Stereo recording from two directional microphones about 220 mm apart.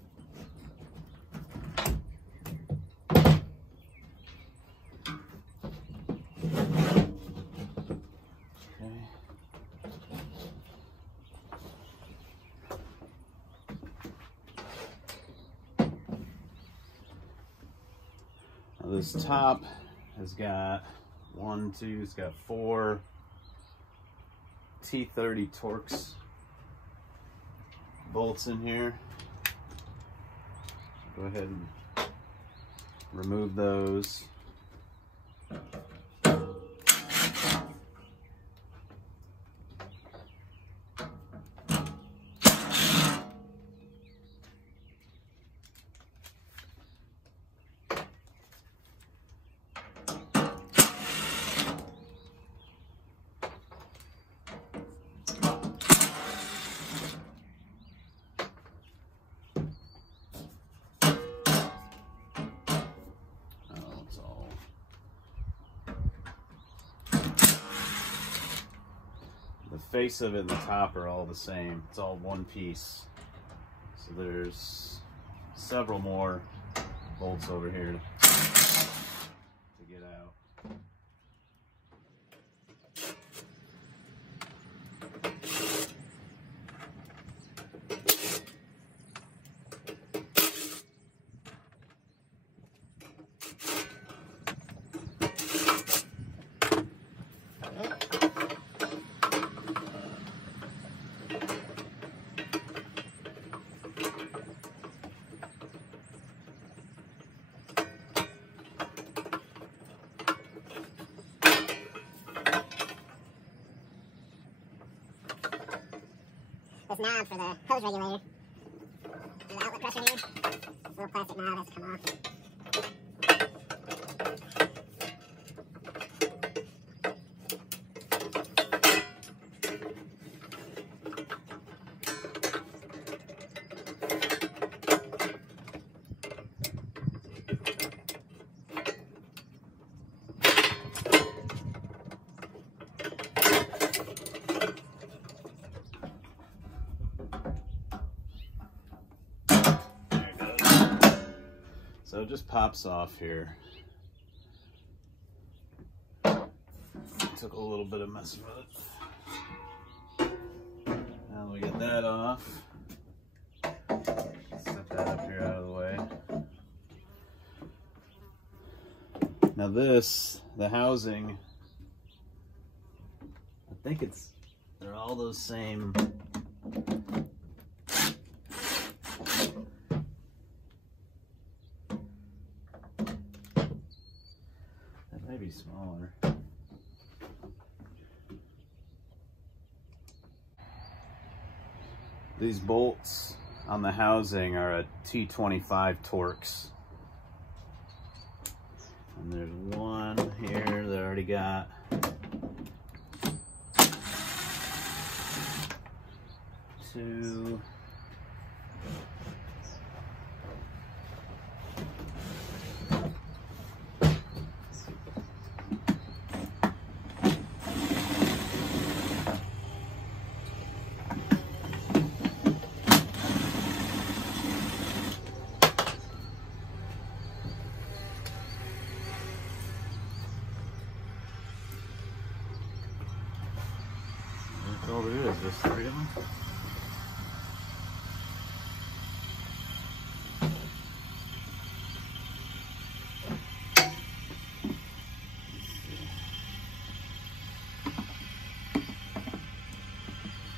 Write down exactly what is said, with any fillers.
This top has got one, two, it's got four T thirty Torx bolts in here. Go ahead and remove those. Face of it and the top are all the same. It's all one piece. So there's several more bolts over here to, to get out. This knob for the hose regulator. And the outlet pressure here. This little plastic knob has to come off. So it just pops off here. Took a little bit of messing with it. Now we get that off. Set that up here out of the way. Now this, the housing, I think it's, they're all those same. Smaller. These bolts on the housing are a T twenty-five Torx. And there's one here that I already got. Two. That's all it is, just three of them.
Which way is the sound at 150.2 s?
15° left (ahead or behind).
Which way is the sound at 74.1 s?
15° left (ahead or behind).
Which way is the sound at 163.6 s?
Centre (ahead or behind).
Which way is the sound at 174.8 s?
Centre (ahead or behind).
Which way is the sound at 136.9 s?
5° left (ahead or behind).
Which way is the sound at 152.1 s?
15° left (ahead or behind).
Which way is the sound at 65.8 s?
Centre (ahead or behind).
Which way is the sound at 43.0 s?
Centre (ahead or behind).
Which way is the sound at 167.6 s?
10° left (ahead or behind).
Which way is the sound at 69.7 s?
15° left (ahead or behind).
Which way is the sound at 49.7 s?
Centre (ahead or behind).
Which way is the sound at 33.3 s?
15° left (ahead or behind).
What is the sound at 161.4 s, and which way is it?
Speech, 20° left (ahead or behind).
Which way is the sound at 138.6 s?
Centre (ahead or behind).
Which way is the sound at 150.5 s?
Centre (ahead or behind).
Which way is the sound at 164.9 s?
Centre (ahead or behind).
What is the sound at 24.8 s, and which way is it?
Speech, 15° left (ahead or behind).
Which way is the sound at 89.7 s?
Centre (ahead or behind).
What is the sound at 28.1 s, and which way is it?
Speech, 20° left (ahead or behind).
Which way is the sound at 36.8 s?
Centre (ahead or behind).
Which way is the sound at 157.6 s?
15° left (ahead or behind).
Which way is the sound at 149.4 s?
Centre (ahead or behind).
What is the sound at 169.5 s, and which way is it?
Speech, 15° left (ahead or behind).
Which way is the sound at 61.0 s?
Centre (ahead or behind).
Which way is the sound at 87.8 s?
Centre (ahead or behind).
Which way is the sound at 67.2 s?
10° left (ahead or behind).